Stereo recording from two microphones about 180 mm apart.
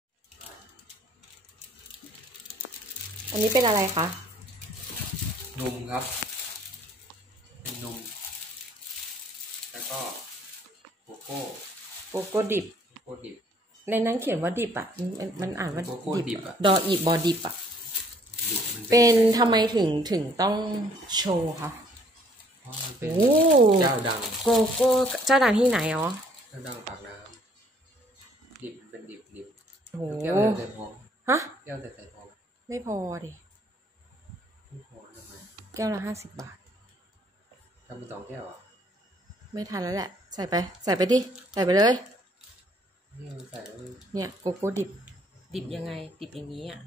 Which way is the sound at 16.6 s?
30° right (ahead or behind).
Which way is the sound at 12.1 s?
15° right (ahead or behind).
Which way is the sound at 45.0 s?
Centre (ahead or behind).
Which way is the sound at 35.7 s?
15° right (ahead or behind).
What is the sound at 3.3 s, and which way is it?
A woman's voice, 20° right (ahead or behind).